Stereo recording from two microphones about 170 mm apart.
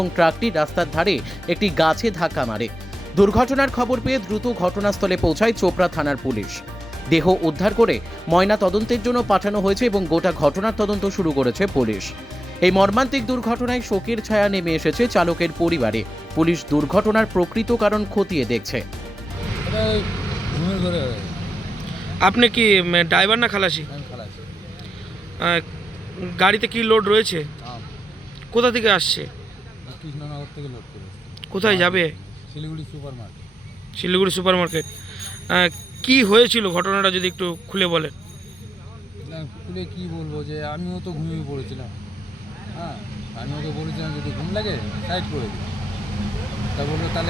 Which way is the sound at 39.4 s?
35° left (ahead or behind).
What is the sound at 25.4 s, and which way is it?
Speech, centre (ahead or behind).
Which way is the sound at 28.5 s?
5° left (ahead or behind).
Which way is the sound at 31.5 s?
5° left (ahead or behind).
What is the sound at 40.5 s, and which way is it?
Speech, 30° left (ahead or behind).